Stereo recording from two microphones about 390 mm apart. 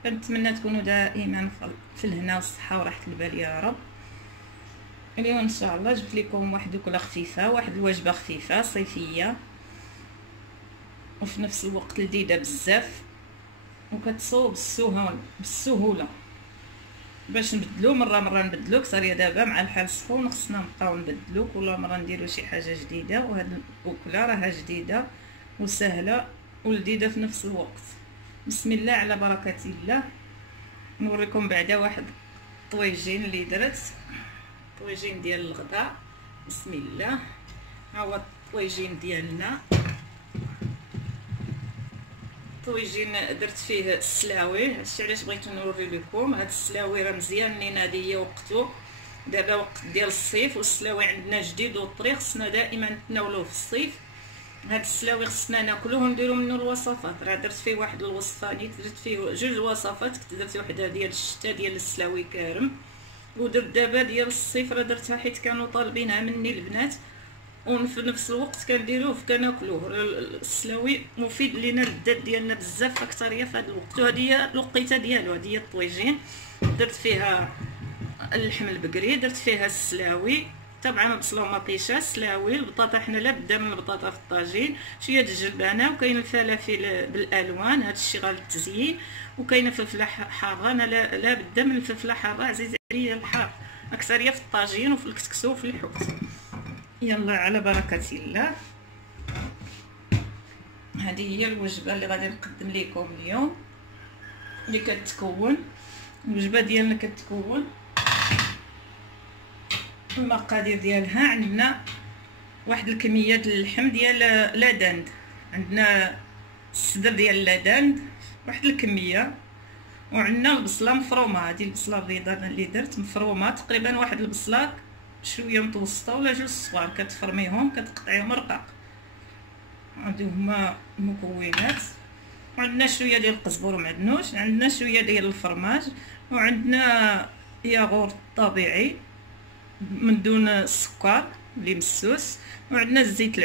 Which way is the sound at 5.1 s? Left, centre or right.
Right.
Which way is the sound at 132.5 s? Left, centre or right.
Right.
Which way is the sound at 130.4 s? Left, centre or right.
Right.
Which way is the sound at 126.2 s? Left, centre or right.
Right.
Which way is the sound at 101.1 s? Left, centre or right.
Centre.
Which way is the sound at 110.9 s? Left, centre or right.
Right.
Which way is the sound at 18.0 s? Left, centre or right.
Right.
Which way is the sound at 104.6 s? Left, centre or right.
Centre.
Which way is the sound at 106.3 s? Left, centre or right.
Right.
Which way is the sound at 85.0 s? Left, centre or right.
Centre.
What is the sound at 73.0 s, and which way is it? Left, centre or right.
Speech, right.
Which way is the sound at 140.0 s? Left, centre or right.
Right.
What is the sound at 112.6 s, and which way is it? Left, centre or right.
A man's voice, right.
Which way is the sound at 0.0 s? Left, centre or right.
Right.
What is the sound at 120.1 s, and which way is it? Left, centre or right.
Speech, right.